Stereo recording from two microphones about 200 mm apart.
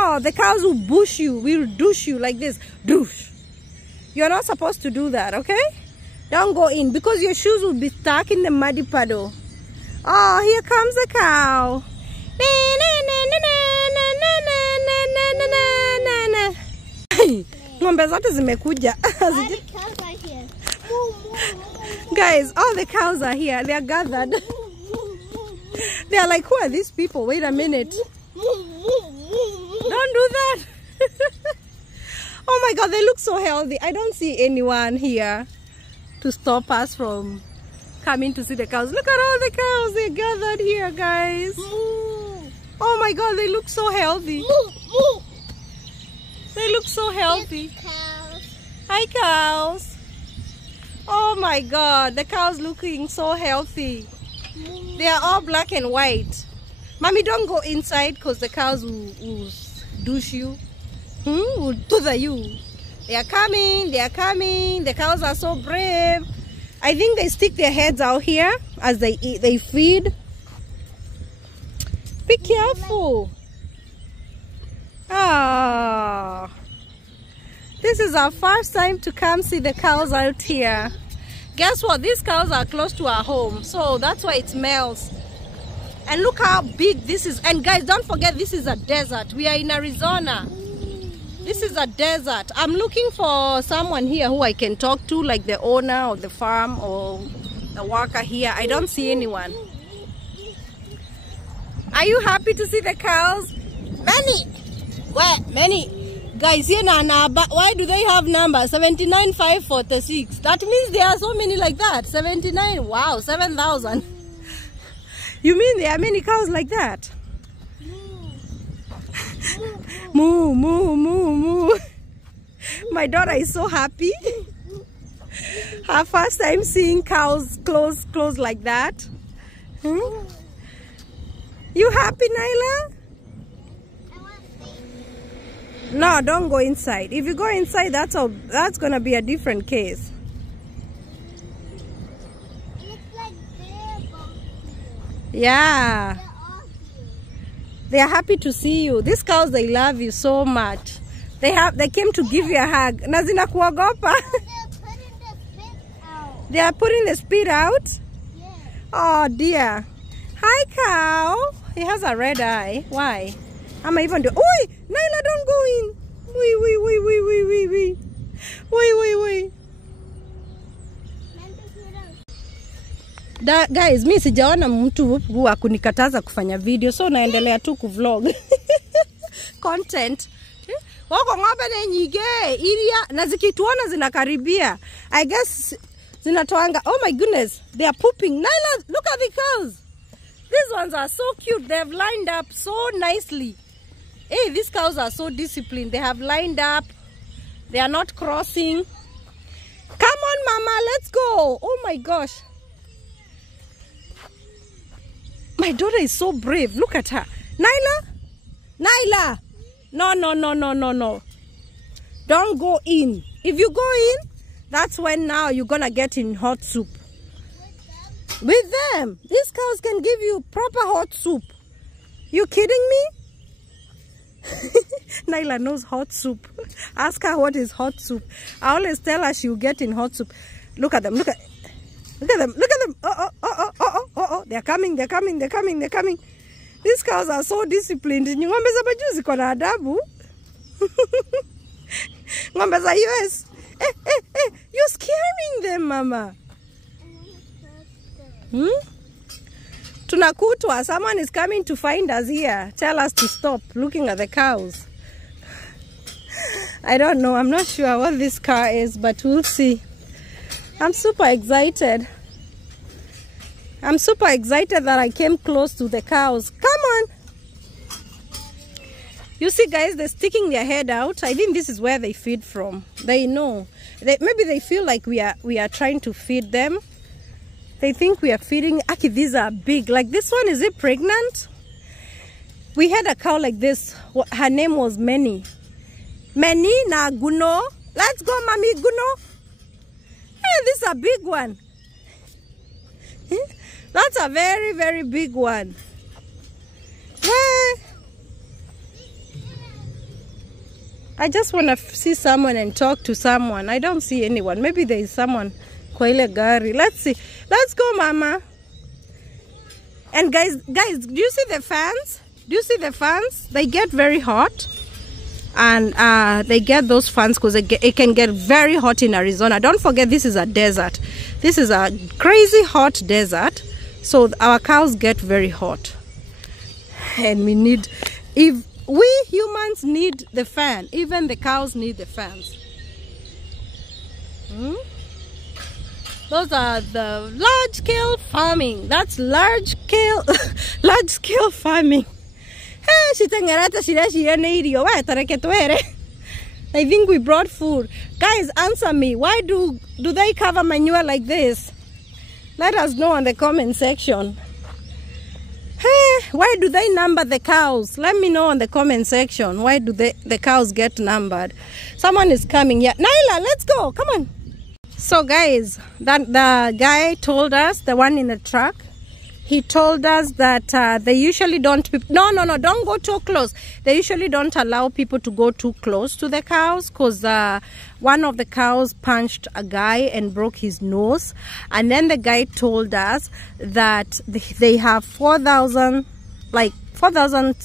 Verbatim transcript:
Oh, the cows will bush you, will douche you like this. Douche. You're not supposed to do that, okay? Don't go in because your shoes will be stuck in the muddy puddle. Oh, here comes a cow. Ng'ombe zote zimekuja. Guys, all the cows are here. They are gathered. They are like, who are these people? Wait a minute. Don't do that. Oh my God, they look so healthy. I don't see anyone here to stop us from coming to see the cows. Look at all the cows. They're gathered here, guys. Oh my God, they look so healthy. They look so healthy. Cows. Hi, cows. Oh my God, the cows looking so healthy. They are all black and white. Mommy, don't go inside because the cows will, will douche you. Hmm? Will tuther you. They are coming. They are coming. The cows are so brave. I think they stick their heads out here as they eat. They feed. Be careful. Ah, this is our first time to come see the cows out here. Guess what? These cows are close to our home, so that's why it smells. And look how big this is. And guys, don't forget, this is a desert. We are in Arizona. This is a desert. I'm looking for someone here who I can talk to, like the owner of the farm or the worker here. I don't see anyone. Are you happy to see the cows? Manny! What? Manny? Guys, here na but why do they have numbers? seventy-nine five forty-six. That means there are so many like that. seventy-nine. Wow, seven thousand. You mean there are many cows like that? Moo, moo, moo, moo. My daughter is so happy. Her first time seeing cows close, close like that. Hmm? You happy, Nyla? No, don't go inside. If you go inside, that's all, that's gonna be a different case. It looks like they're both here. Yeah. They're all here. They are happy to see you. These cows, they love you so much. They have they came to give you a hug. Nazina kuogopa. They are putting the spit out? Yeah. Oh dear. Hi cow. He has a red eye. Why? I'm even doing. Oi! Nyla, don't go in. Wee, wee, wee, wee, wee, wee, wee. Wee, wee, wee. Da, guys, mi sijaona mtu wa kunikataza kufanya video, so naendelea tu kuvlog. Content. Wako ng'ombe na nyige, iria, na zikituona zinakaribia. I guess zinatoanga. Oh my goodness, they are pooping. Nyla, look at the cows. These ones are so cute. They have lined up so nicely. Hey, these cows are so disciplined. They have lined up. They are not crossing. Come on, Mama, let's go. Oh my gosh. My daughter is so brave. Look at her. Nyla? Nyla? No, no, no, no, no, no. Don't go in. If you go in, that's when now you're going to get in hot soup. With them. These cows can give you proper hot soup. You kidding me? Nyla knows hot soup. Ask her what is hot soup. I always tell her she'll get in hot soup. Look at them. Look at Look at them. Look at them. Oh, oh, oh, oh, oh, oh, oh. They're coming. They're coming. They're coming. They're coming. These cows are so disciplined. Ng'ombe za majuzi kona adabu. Ng'ombe za U S. Eh, eh, eh. You're scaring them, Mama. Hmm? Tunakutwa. Someone is coming to find us here. Tell us to stop looking at the cows. I don't know. I'm not sure what this car is, but we'll see. I'm super excited. I'm super excited that I came close to the cows. Come on. You see, guys, they're sticking their head out. I think this is where they feed from. They know. They, maybe they feel like we are we are trying to feed them. They think we are feeding. Aki, these are big. Like this one, is it pregnant? We had a cow like this. Her name was Meni. Meni na Guno. Let's go, Mommy Guno. Hey, this is a big one. That's a very, very big one. Hey. I just want to see someone and talk to someone. I don't see anyone. Maybe there is someone. Kwa ile gari. Let's see. Let's go, Mama. And guys, guys, do you see the fans? Do you see the fans? They get very hot. And uh, they get those fans because it, it can get very hot in Arizona. Don't forget, this is a desert. This is a crazy hot desert. So our cows get very hot. And we need, if we humans need the fan, even the cows need the fans. Hmm? Those are the large-scale farming. That's large-scale, large-scale farming. I think we brought food. Guys, answer me. Why do do they cover manure like this? Let us know in the comment section. Hey, why do they number the cows? Let me know in the comment section. Why do they the cows get numbered? Someone is coming. Yeah, Nyla, let's go. Come on. So guys, that the guy told us, the one in the truck, he told us that uh, they usually don't... No, no, no, don't go too close. They usually don't allow people to go too close to the cows because uh, one of the cows punched a guy and broke his nose. And then the guy told us that they have four thousand, like four thousand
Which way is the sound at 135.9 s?
10° left (ahead or behind).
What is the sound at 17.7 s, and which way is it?
Speech, 10° right (ahead or behind).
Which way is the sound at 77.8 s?
15° left (ahead or behind).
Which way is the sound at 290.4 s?
5° left (ahead or behind).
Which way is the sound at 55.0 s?
15° left (ahead or behind).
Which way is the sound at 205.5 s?
5° right (ahead or behind).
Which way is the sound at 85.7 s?
10° left (ahead or behind).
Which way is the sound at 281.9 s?
10° left (ahead or behind).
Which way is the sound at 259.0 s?
25° right (ahead or behind).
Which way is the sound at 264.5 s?
5° left (ahead or behind).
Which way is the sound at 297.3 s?
5° right (ahead or behind).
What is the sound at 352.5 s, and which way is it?
Speech, 15° left (ahead or behind).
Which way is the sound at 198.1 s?
25° left (ahead or behind).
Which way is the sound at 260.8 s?
15° left (ahead or behind).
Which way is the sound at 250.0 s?
5° right (ahead or behind).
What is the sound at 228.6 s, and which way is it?
Speech, 10° left (ahead or behind).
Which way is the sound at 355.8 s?
15° right (ahead or behind).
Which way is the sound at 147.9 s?
15° left (ahead or behind).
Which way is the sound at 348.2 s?
10° left (ahead or behind).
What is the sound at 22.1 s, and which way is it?
Speech, 5° right (ahead or behind).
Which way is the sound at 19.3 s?
35° left (ahead or behind).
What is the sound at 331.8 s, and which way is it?
A woman's voice, centre (ahead or behind).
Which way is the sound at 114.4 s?
15° left (ahead or behind).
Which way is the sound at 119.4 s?
10° left (ahead or behind).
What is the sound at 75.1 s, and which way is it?
Speech, 5° left (ahead or behind).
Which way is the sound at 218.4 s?
20° left (ahead or behind).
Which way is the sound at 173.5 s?
15° right (ahead or behind).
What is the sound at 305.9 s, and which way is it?
Speech, 20° left (ahead or behind).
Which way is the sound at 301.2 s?
10° left (ahead or behind).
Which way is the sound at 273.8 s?
15° right (ahead or behind).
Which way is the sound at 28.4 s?
35° right (ahead or behind).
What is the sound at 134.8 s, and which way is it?
Vehicle, 60° left (ahead or behind).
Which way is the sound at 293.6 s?
Centre (ahead or behind).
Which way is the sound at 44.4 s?
25° right (ahead or behind).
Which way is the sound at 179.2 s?
25° left (ahead or behind).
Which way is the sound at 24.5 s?
20° right (ahead or behind).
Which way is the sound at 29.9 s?
5° left (ahead or behind).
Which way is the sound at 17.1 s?
Centre (ahead or behind).